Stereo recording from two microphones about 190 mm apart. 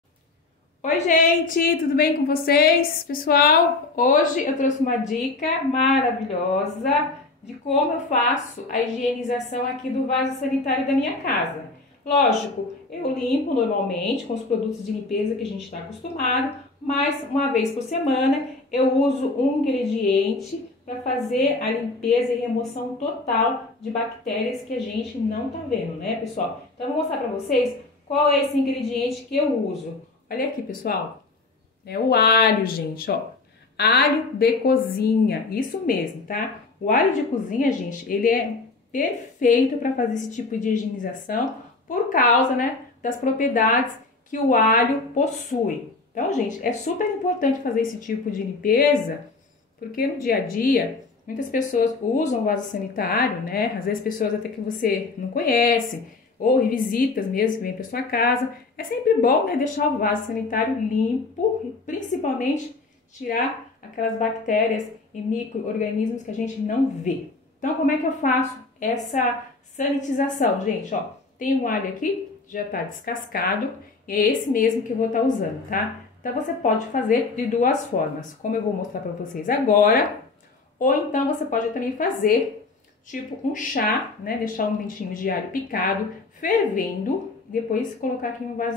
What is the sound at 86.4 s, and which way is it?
A woman's voice, 45° left (ahead or behind).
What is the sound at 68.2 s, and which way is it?
A woman's voice, 40° left (ahead or behind).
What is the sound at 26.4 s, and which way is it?
A woman's voice, 45° left (ahead or behind).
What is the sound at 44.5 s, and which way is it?
Speech, 45° left (ahead or behind).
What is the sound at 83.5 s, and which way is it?
A woman's voice, 45° left (ahead or behind).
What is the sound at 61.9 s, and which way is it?
A woman's voice, 40° left (ahead or behind).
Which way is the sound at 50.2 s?
50° left (ahead or behind).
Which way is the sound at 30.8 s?
55° left (ahead or behind).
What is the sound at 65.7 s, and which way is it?
A woman's voice, 40° left (ahead or behind).